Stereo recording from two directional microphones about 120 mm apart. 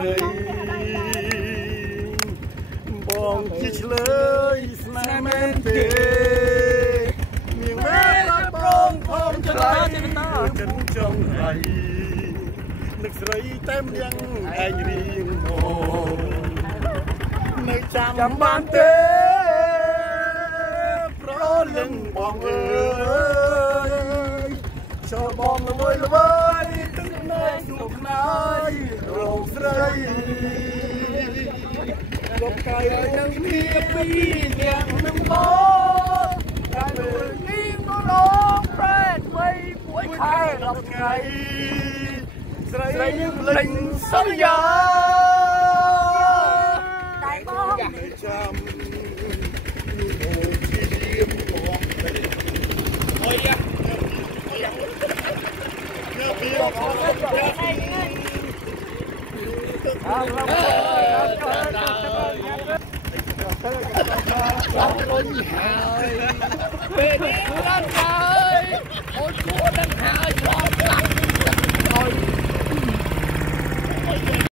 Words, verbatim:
បងជាឆ្លើយស្នេហ៍មែនទេមានមែនប្រងផងឆ្លើយចិនចង់ហើយនឹកស្រីតែម្យ៉ាងឯងរៀងមកនៅចាំបានទេប្រលឹងបងអើយចូលបងល្វើយល្វើយទឹកណែស្នុកណៃរងស្រីលបកាយនឹងគ្នាពីរយ៉ាងនឹងមកតែមើលនេះមកដល់ប្រែតវ័យពួយខែរាប់ថ្ងៃស្រីនឹងលេងសន្យាតែបងចាំអូជីមបងអូយ៉ាអូយ៉ានៅពីអត់ទៅដល់រុញហើយពេលនេះដល់ហើយអូនគួរនឹងហើយឆ្លង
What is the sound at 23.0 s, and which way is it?
Music, 20° left (ahead or behind).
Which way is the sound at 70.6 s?
Centre (ahead or behind).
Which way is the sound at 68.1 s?
45° left (ahead or behind).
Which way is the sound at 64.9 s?
90° left.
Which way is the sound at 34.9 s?
75° right (ahead or behind).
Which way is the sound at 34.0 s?
50° left (ahead or behind).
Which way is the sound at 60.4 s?
55° left (ahead or behind).